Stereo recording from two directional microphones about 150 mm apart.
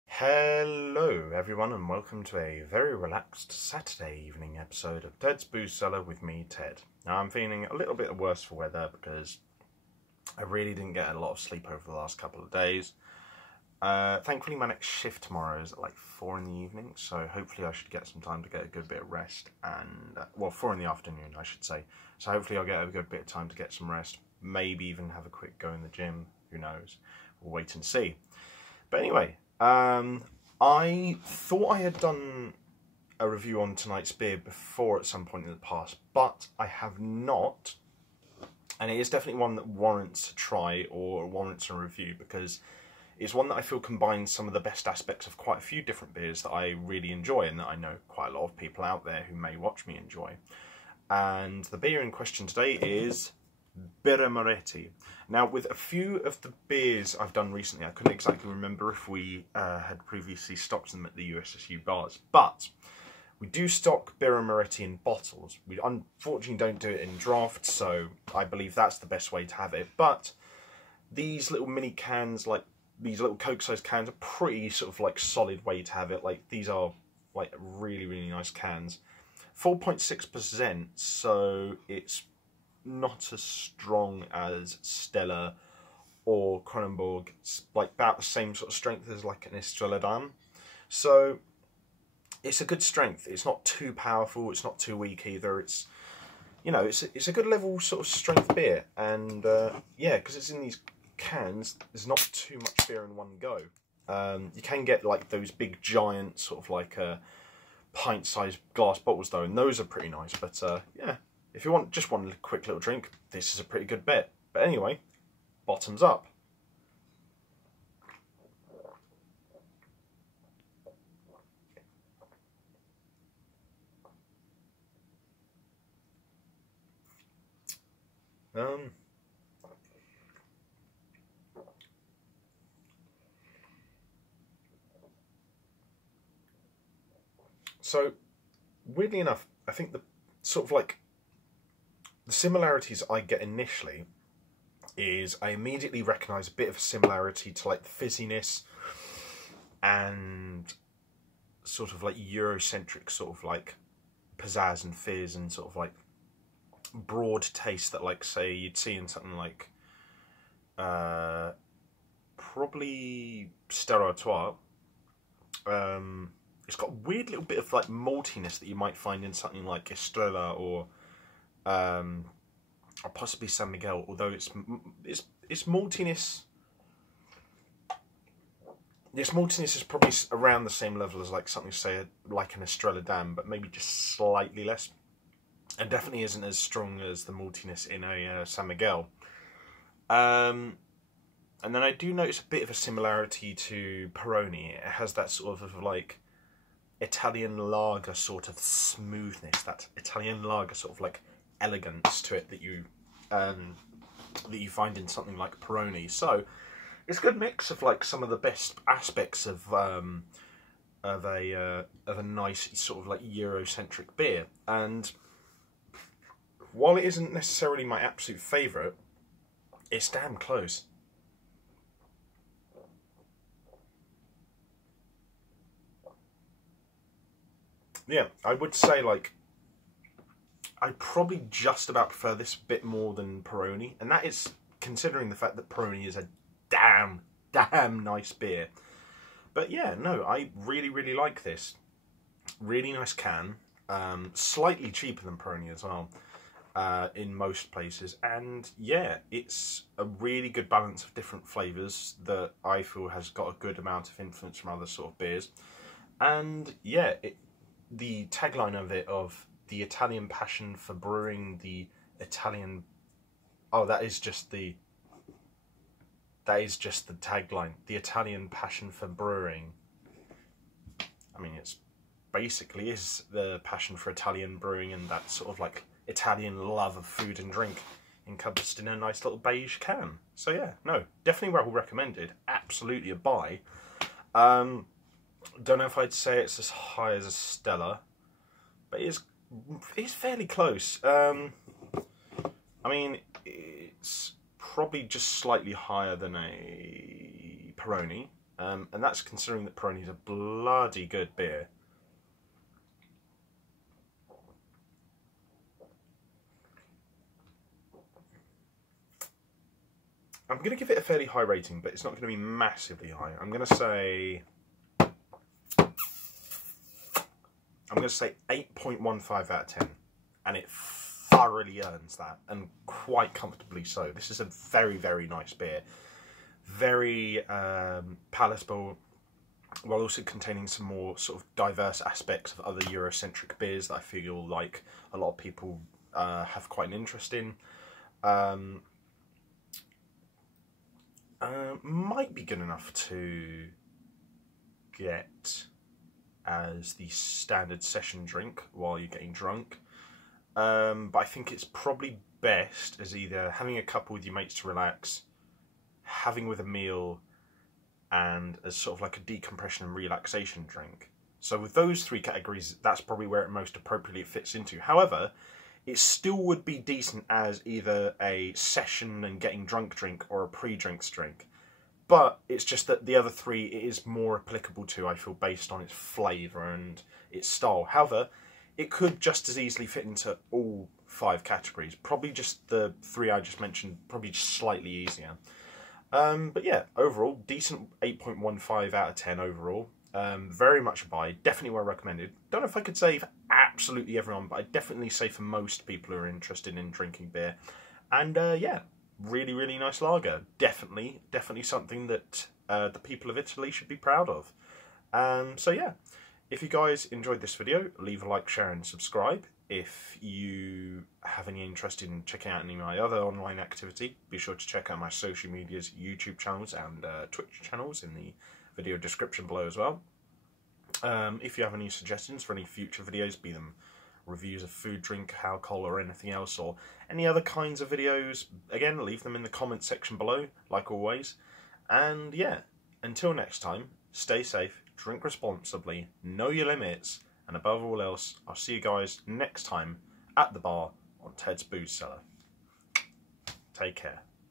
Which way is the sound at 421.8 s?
15° right (ahead or behind).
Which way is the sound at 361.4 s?
15° right (ahead or behind).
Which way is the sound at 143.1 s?
5° right (ahead or behind).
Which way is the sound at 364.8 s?
15° right (ahead or behind).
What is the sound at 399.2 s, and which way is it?
Speech, 15° right (ahead or behind).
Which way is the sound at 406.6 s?
15° right (ahead or behind).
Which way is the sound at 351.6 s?
10° right (ahead or behind).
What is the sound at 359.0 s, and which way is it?
Speech, 15° right (ahead or behind).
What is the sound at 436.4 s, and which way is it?
Speech, 15° right (ahead or behind).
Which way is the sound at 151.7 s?
10° right (ahead or behind).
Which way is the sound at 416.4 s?
15° right (ahead or behind).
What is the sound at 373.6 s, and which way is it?
Speech, 15° right (ahead or behind).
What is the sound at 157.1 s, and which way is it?
Speech, 10° right (ahead or behind).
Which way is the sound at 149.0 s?
10° right (ahead or behind).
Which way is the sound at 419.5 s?
15° right (ahead or behind).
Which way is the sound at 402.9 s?
15° right (ahead or behind).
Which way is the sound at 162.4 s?
15° right (ahead or behind).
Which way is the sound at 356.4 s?
10° right (ahead or behind).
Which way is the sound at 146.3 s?
5° right (ahead or behind).